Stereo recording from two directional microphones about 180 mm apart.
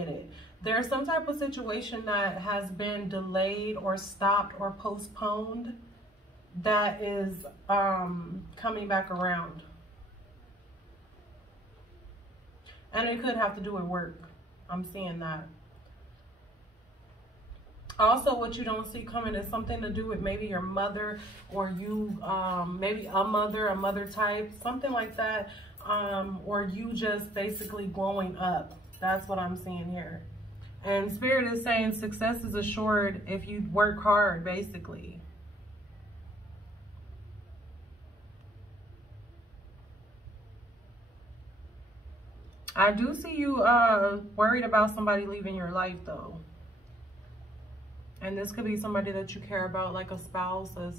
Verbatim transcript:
There's some type of situation that has been delayed or stopped or postponed that is um, coming back around. And it could have to do with work. I'm seeing that. Also, what you don't see coming is something to do with maybe your mother or you, um, maybe a mother, a mother type, something like that. Um, or you just basically growing up. That's what I'm seeing here. And Spirit is saying success is assured if you work hard, basically. I do see you uh, worried about somebody leaving your life, though. And this could be somebody that you care about, like a spouse, a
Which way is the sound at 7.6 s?
25° left (ahead or behind).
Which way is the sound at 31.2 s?
10° left (ahead or behind).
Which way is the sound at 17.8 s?
25° left (ahead or behind).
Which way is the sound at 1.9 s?
25° left (ahead or behind).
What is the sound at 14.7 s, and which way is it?
Speech, 25° left (ahead or behind).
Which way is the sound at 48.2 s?
10° left (ahead or behind).